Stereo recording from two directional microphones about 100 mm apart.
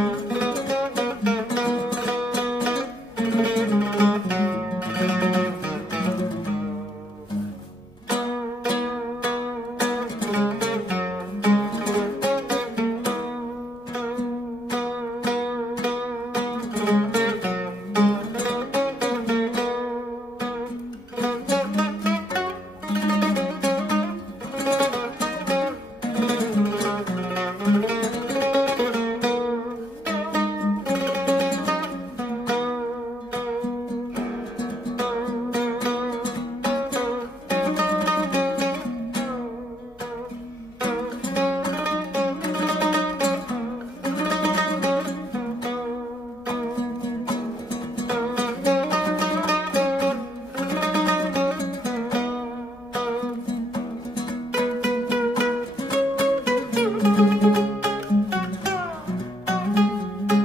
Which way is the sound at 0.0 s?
10° right (ahead or behind).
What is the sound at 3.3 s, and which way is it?
Zither, 15° right (ahead or behind).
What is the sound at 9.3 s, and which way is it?
Music, 15° right (ahead or behind).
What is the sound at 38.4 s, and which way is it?
Music, 15° right (ahead or behind).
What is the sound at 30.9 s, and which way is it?
Music, 15° right (ahead or behind).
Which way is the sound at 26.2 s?
15° right (ahead or behind).